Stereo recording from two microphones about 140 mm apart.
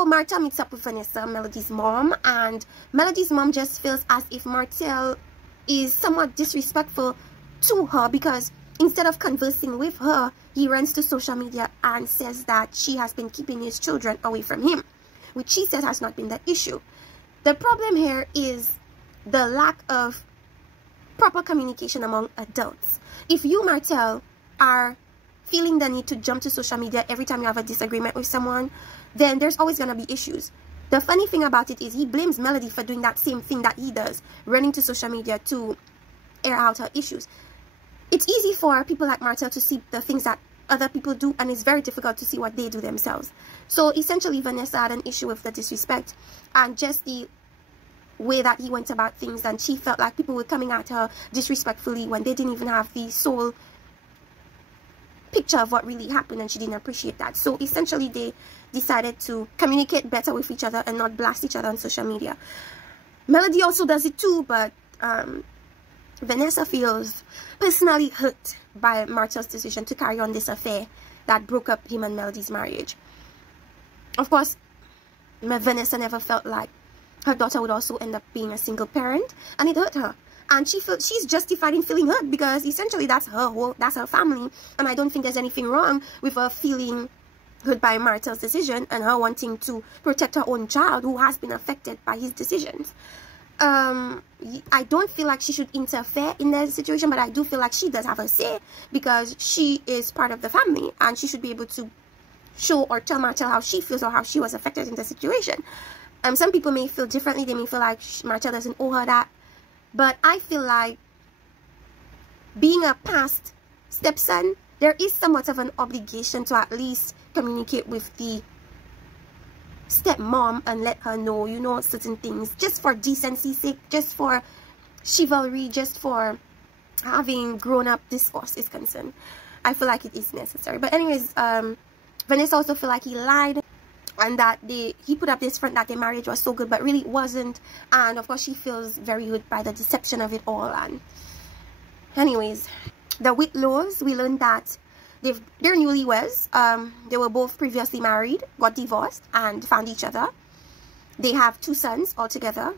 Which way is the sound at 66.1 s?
25° left (ahead or behind).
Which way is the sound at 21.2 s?
25° left (ahead or behind).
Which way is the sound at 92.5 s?
10° left (ahead or behind).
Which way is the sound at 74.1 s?
30° left (ahead or behind).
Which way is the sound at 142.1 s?
20° left (ahead or behind).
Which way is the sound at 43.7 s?
25° left (ahead or behind).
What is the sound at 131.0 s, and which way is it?
A woman's voice, 20° left (ahead or behind).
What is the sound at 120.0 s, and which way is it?
A woman's voice, 25° left (ahead or behind).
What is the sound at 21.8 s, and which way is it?
A woman's voice, 25° left (ahead or behind).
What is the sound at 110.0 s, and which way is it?
A woman's voice, 25° left (ahead or behind).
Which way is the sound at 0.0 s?
20° left (ahead or behind).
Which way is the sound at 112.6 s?
25° left (ahead or behind).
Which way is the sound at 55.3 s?
25° left (ahead or behind).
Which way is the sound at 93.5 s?
25° left (ahead or behind).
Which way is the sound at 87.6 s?
20° left (ahead or behind).